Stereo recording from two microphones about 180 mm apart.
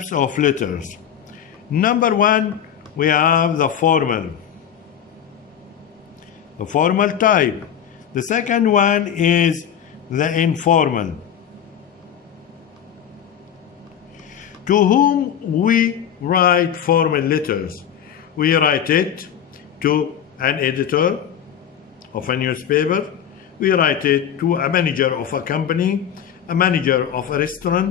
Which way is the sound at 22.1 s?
50° left (ahead or behind).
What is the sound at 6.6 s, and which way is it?
Speech, 45° left (ahead or behind).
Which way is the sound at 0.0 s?
45° left (ahead or behind).